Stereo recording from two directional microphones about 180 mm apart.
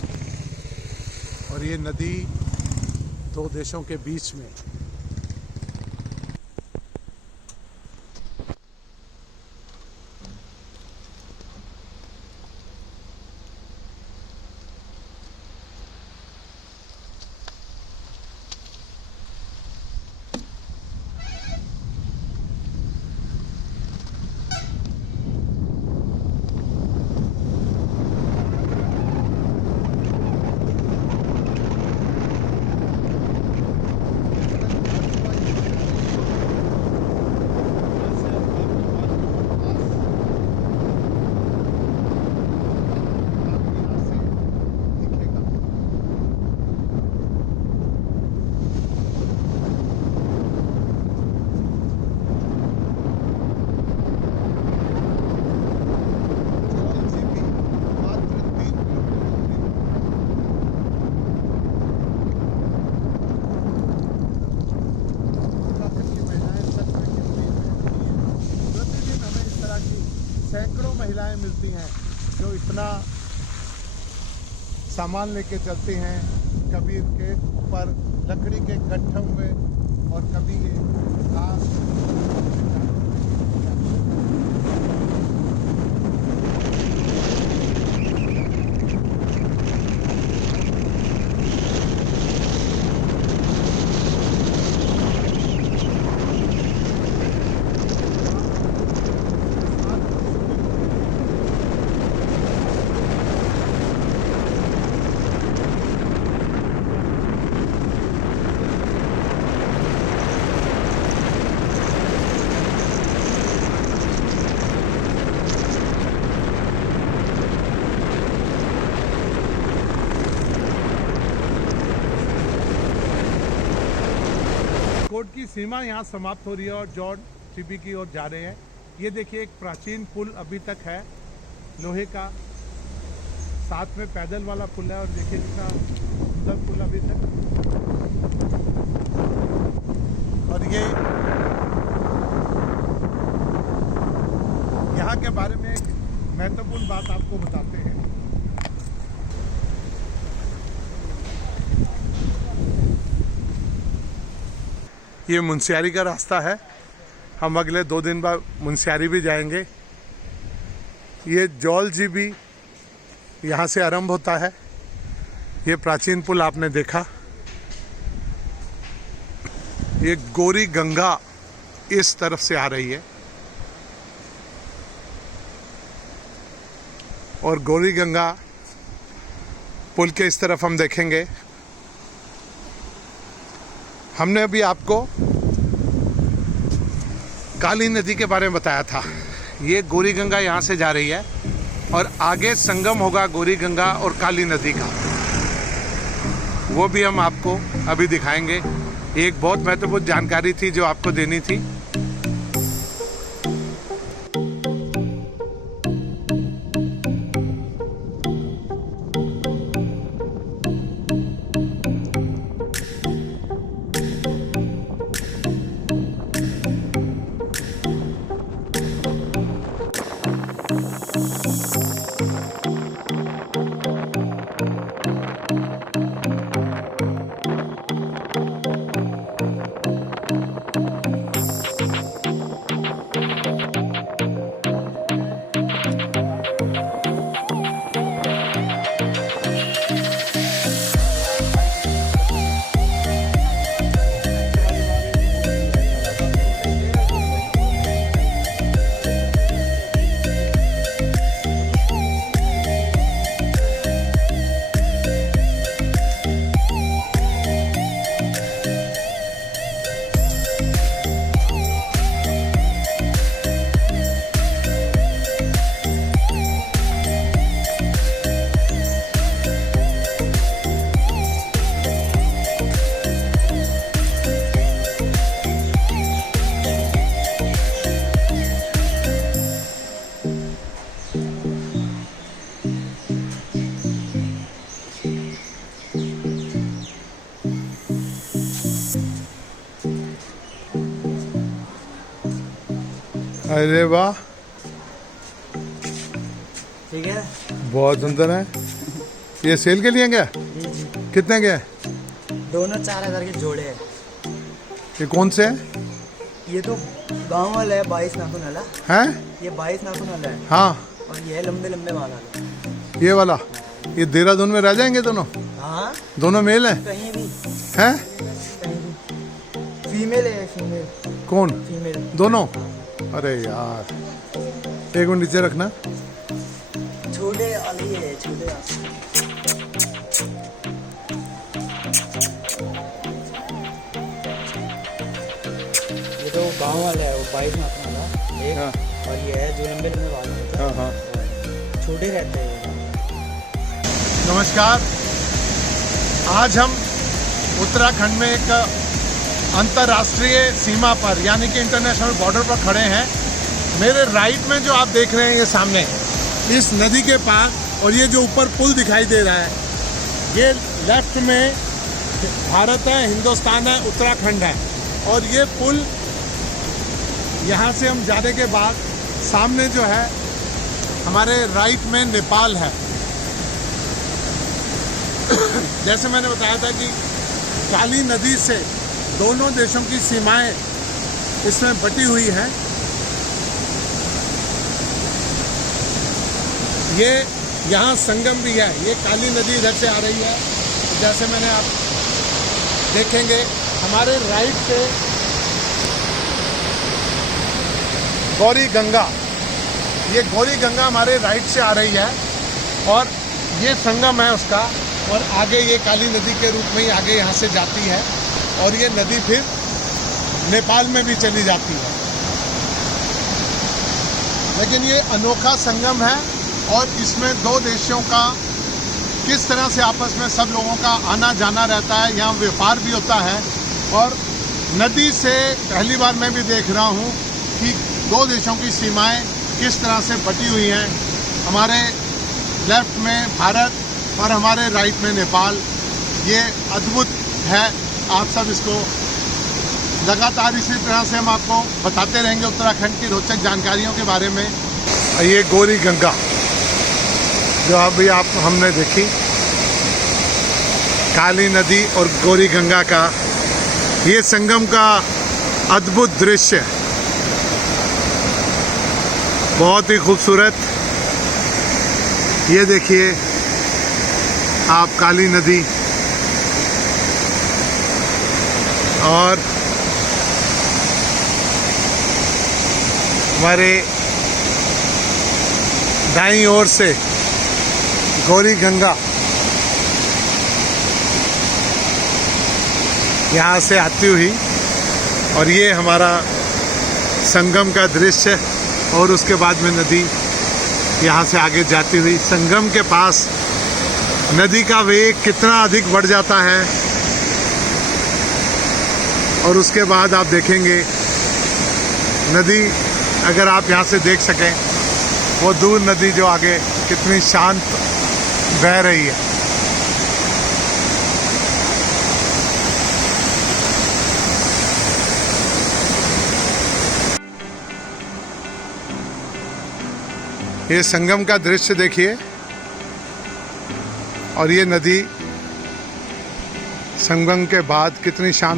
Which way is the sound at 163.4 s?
15° right (ahead or behind).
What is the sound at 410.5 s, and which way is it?
Speech, 50° left (ahead or behind).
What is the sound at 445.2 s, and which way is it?
Speech, 5° left (ahead or behind).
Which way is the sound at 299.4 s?
5° left (ahead or behind).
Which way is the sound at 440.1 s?
5° left (ahead or behind).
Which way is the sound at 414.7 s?
35° left (ahead or behind).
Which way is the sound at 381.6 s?
90° left.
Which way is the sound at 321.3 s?
10° left (ahead or behind).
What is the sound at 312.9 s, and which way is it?
Speech, 5° left (ahead or behind).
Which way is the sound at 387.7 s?
90° left.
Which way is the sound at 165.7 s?
10° right (ahead or behind).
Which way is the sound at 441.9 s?
Centre (ahead or behind).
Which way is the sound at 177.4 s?
10° right (ahead or behind).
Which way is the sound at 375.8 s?
35° left (ahead or behind).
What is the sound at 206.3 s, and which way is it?
Music, centre (ahead or behind).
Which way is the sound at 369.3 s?
45° left (ahead or behind).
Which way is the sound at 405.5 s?
45° left (ahead or behind).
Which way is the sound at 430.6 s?
Centre (ahead or behind).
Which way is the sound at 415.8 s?
10° left (ahead or behind).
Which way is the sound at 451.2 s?
5° left (ahead or behind).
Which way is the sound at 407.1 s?
60° left (ahead or behind).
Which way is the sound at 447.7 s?
10° left (ahead or behind).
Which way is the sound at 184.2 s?
Centre (ahead or behind).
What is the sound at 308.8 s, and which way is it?
Speech, 5° left (ahead or behind).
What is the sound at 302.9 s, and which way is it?
Speech, 5° right (ahead or behind).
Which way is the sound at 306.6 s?
Centre (ahead or behind).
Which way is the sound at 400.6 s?
15° left (ahead or behind).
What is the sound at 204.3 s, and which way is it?
Music, centre (ahead or behind).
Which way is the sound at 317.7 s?
5° left (ahead or behind).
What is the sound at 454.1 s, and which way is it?
Speech, 5° right (ahead or behind).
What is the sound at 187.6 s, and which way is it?
Speech, centre (ahead or behind).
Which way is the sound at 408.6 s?
55° left (ahead or behind).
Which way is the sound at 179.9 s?
5° right (ahead or behind).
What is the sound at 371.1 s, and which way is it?
Speech, 25° left (ahead or behind).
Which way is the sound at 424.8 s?
5° right (ahead or behind).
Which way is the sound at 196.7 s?
Centre (ahead or behind).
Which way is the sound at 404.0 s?
15° left (ahead or behind).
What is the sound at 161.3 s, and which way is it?
Speech, 10° right (ahead or behind).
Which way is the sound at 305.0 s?
5° left (ahead or behind).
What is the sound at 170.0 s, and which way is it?
Speech, 5° right (ahead or behind).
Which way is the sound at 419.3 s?
Centre (ahead or behind).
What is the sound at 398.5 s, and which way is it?
Speech, 15° left (ahead or behind).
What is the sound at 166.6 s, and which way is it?
Speech, centre (ahead or behind).